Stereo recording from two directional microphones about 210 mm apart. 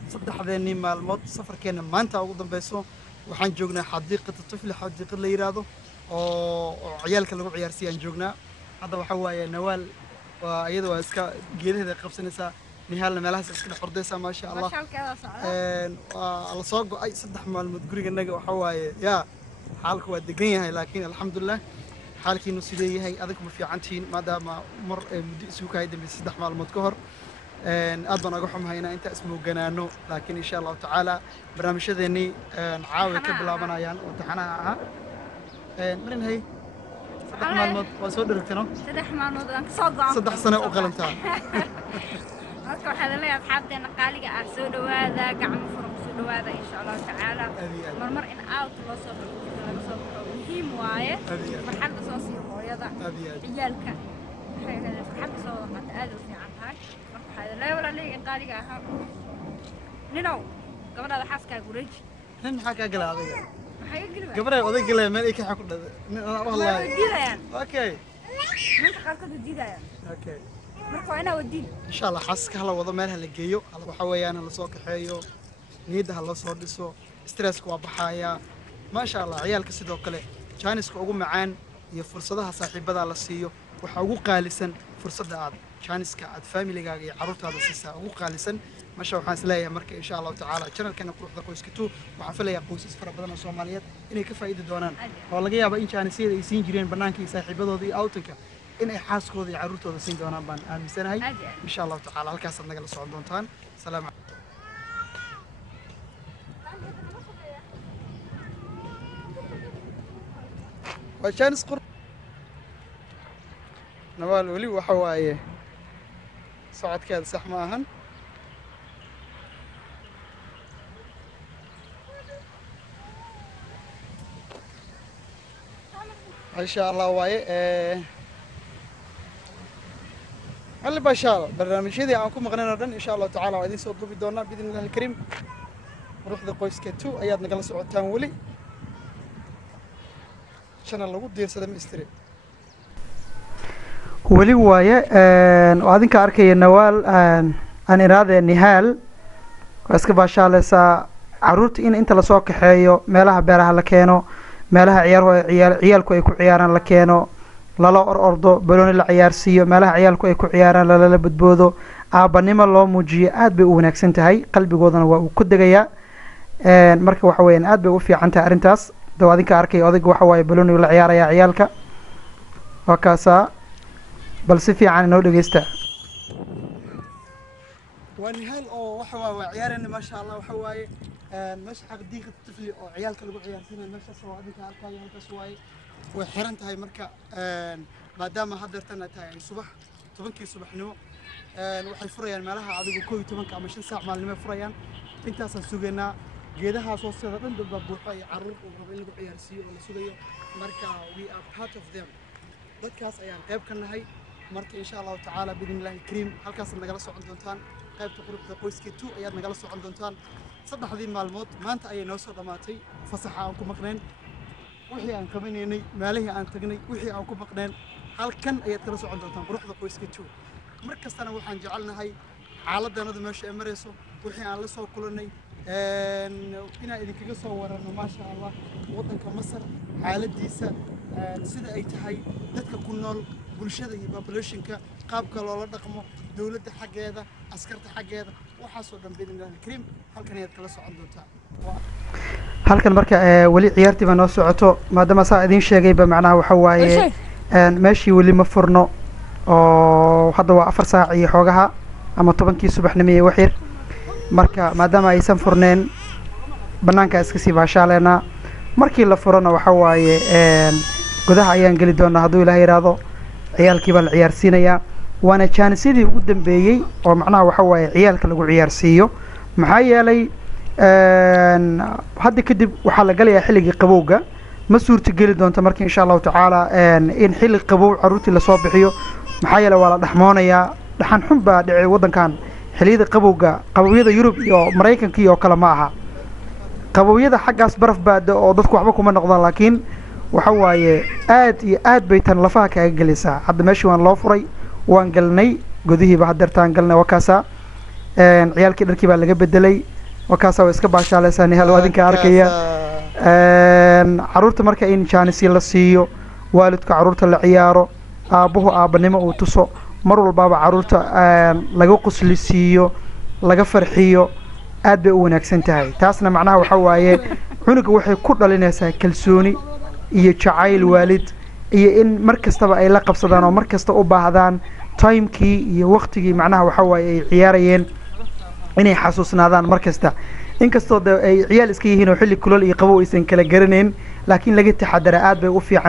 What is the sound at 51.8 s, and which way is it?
Speech, 10° right (ahead or behind).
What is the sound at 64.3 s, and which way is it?
A man's voice, centre (ahead or behind).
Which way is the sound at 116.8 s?
Centre (ahead or behind).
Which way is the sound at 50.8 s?
10° right (ahead or behind).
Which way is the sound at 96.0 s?
Centre (ahead or behind).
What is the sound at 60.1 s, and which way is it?
Speech, 10° right (ahead or behind).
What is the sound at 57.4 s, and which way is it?
Speech, 10° right (ahead or behind).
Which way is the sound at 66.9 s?
15° right (ahead or behind).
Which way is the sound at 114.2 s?
Centre (ahead or behind).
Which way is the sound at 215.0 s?
5° right (ahead or behind).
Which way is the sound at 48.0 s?
10° right (ahead or behind).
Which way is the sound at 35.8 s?
Centre (ahead or behind).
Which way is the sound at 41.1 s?
10° right (ahead or behind).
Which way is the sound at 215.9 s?
10° right (ahead or behind).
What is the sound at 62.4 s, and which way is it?
A man's voice, centre (ahead or behind).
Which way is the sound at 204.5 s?
25° right (ahead or behind).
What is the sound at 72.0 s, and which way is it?
Speech, 5° left (ahead or behind).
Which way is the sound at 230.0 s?
5° right (ahead or behind).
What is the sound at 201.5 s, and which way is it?
Speech, 45° right (ahead or behind).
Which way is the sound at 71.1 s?
10° right (ahead or behind).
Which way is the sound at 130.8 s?
Centre (ahead or behind).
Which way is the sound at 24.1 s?
5° left (ahead or behind).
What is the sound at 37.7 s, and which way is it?
Speech, centre (ahead or behind).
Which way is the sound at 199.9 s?
45° right (ahead or behind).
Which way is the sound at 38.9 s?
10° right (ahead or behind).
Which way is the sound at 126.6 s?
Centre (ahead or behind).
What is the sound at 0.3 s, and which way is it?
Speech, 5° left (ahead or behind).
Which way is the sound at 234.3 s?
Centre (ahead or behind).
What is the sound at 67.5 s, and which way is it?
A man's voice, centre (ahead or behind).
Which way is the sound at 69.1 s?
10° right (ahead or behind).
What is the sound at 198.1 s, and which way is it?
Speech, 40° right (ahead or behind).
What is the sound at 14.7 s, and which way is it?
Speech, 10° right (ahead or behind).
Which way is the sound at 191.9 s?
Centre (ahead or behind).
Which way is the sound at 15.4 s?
5° left (ahead or behind).